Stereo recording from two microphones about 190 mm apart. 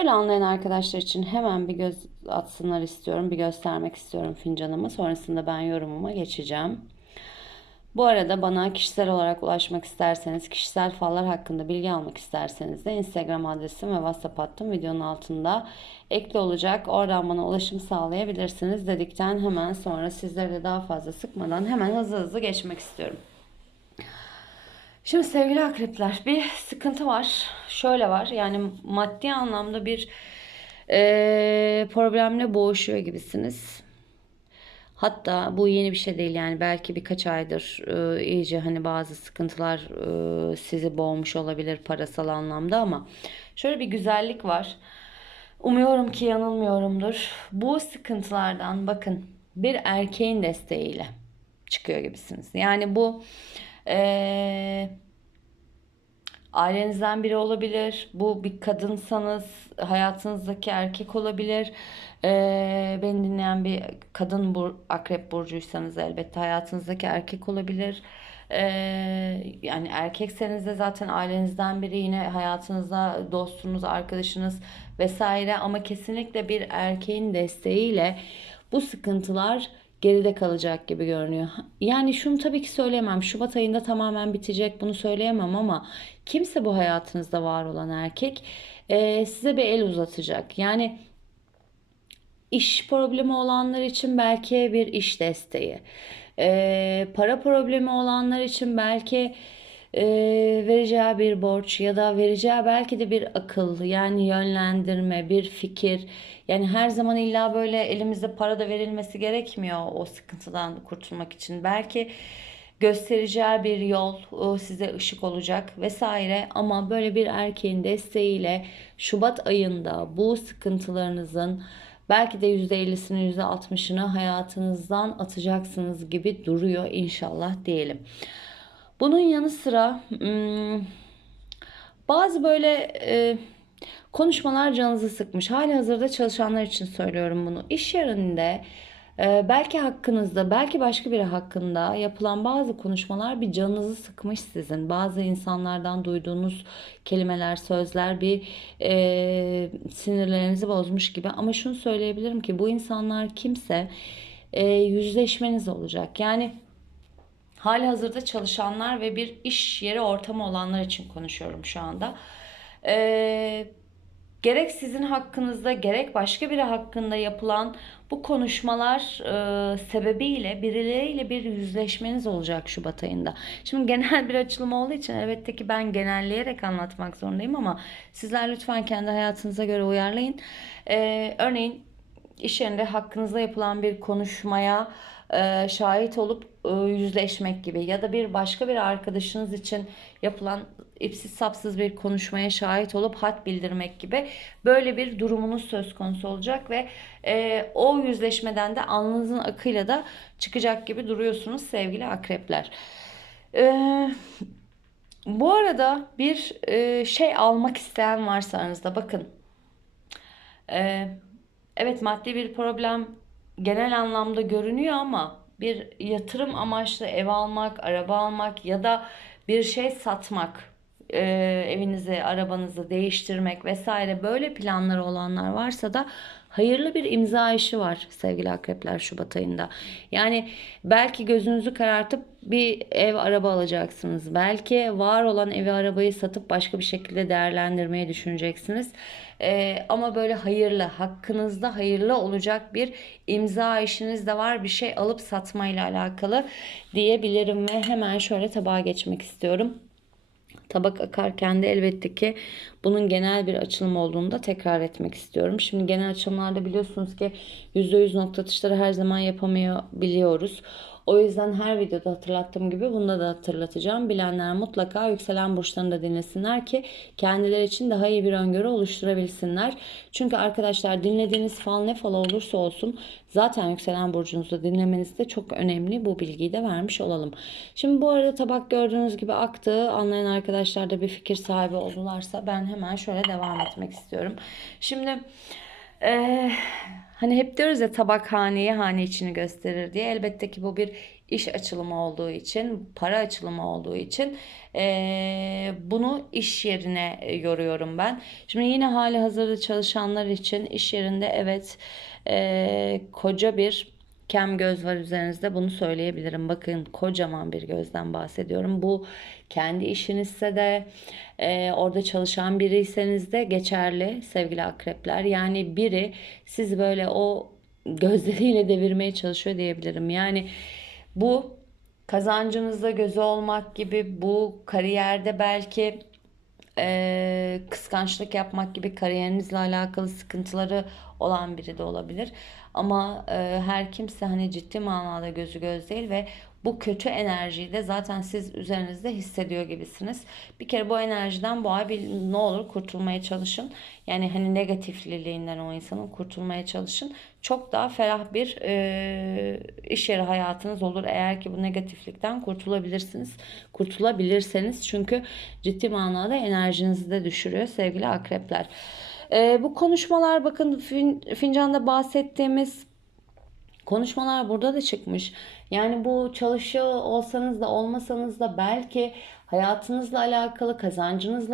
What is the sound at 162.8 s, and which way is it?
Speech, 15° left (ahead or behind).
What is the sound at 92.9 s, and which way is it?
A woman's voice, 25° left (ahead or behind).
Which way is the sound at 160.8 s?
10° left (ahead or behind).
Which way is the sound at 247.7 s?
15° left (ahead or behind).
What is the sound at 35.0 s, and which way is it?
A woman's voice, 20° left (ahead or behind).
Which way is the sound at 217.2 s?
10° left (ahead or behind).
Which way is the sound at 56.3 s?
15° left (ahead or behind).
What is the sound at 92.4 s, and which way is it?
A woman's voice, 30° left (ahead or behind).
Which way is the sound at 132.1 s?
20° left (ahead or behind).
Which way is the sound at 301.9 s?
20° left (ahead or behind).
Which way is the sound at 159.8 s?
5° right (ahead or behind).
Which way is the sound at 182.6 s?
10° left (ahead or behind).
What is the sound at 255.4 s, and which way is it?
Speech, 25° left (ahead or behind).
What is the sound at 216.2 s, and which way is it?
Speech, 5° right (ahead or behind).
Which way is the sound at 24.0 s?
20° left (ahead or behind).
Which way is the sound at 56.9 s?
15° left (ahead or behind).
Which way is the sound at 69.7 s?
15° left (ahead or behind).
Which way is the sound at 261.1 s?
35° left (ahead or behind).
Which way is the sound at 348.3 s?
15° left (ahead or behind).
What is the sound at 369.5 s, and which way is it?
A woman's voice, 30° left (ahead or behind).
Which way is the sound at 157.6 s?
15° left (ahead or behind).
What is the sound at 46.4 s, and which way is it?
A woman's voice, 10° left (ahead or behind).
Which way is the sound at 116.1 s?
15° left (ahead or behind).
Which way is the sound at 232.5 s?
25° left (ahead or behind).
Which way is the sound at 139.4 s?
30° left (ahead or behind).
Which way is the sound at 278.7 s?
30° left (ahead or behind).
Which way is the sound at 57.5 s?
40° right (ahead or behind).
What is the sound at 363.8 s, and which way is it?
A woman's voice, 30° left (ahead or behind).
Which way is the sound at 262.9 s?
35° left (ahead or behind).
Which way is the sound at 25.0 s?
15° left (ahead or behind).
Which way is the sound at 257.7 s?
25° left (ahead or behind).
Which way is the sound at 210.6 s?
10° left (ahead or behind).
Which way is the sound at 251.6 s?
15° left (ahead or behind).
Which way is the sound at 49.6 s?
25° left (ahead or behind).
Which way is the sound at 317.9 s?
25° left (ahead or behind).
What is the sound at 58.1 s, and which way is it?
A woman's voice, 15° left (ahead or behind).